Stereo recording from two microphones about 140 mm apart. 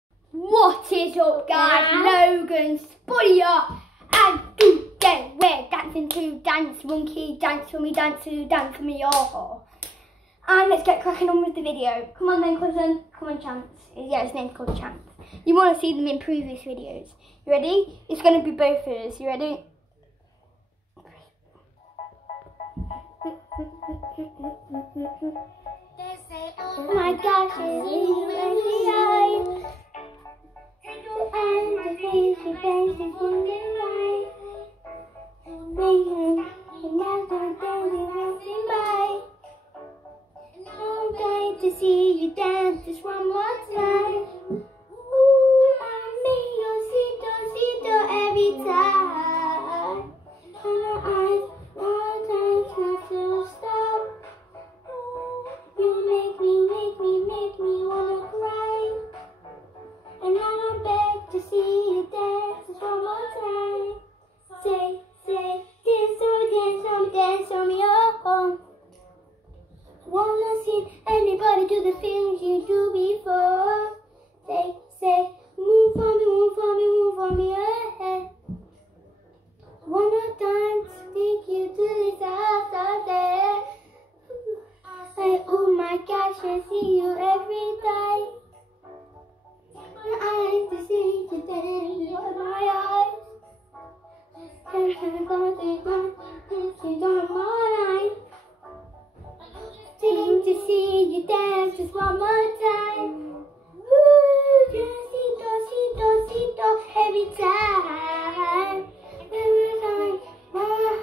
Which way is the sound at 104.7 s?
10° right (ahead or behind).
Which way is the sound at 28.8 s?
Centre (ahead or behind).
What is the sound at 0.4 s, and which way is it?
A child's voice, centre (ahead or behind).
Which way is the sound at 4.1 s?
5° right (ahead or behind).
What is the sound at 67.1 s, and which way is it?
Child singing, 45° left (ahead or behind).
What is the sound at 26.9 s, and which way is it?
Child singing, centre (ahead or behind).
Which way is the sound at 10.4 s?
Centre (ahead or behind).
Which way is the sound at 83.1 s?
10° right (ahead or behind).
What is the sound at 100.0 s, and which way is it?
Child singing, 10° right (ahead or behind).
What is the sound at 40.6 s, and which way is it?
Child singing, 10° left (ahead or behind).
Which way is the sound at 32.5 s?
10° left (ahead or behind).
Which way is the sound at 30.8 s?
Centre (ahead or behind).